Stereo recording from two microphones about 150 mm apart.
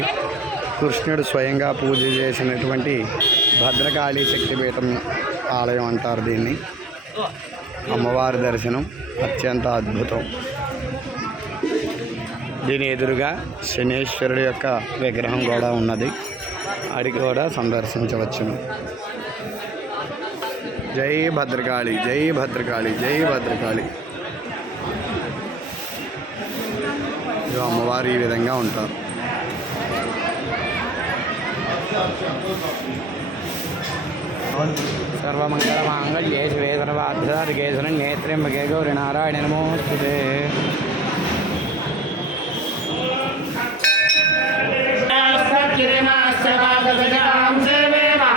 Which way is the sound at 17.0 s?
20° right (ahead or behind).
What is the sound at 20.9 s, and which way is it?
A man's voice, 15° right (ahead or behind).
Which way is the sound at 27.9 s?
10° right (ahead or behind).